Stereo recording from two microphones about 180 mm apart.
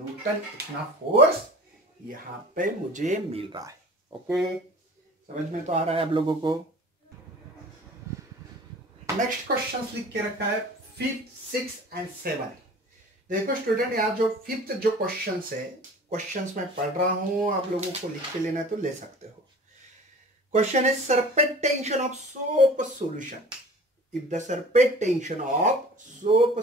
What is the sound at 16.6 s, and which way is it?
Speech, 50° right (ahead or behind).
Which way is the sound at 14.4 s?
55° right (ahead or behind).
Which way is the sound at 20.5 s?
40° right (ahead or behind).